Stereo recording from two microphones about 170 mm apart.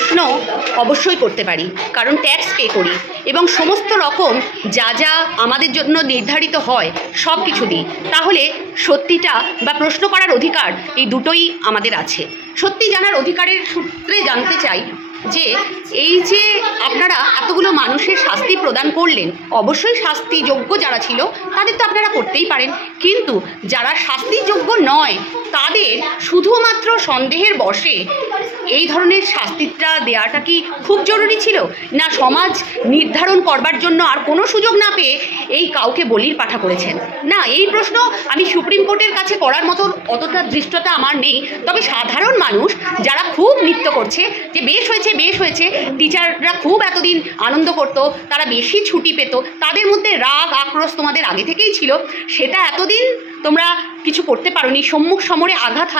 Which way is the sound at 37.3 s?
15° left (ahead or behind).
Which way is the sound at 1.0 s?
15° left (ahead or behind).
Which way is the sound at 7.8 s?
10° left (ahead or behind).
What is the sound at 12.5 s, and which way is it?
A woman's voice, 15° left (ahead or behind).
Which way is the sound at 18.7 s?
15° left (ahead or behind).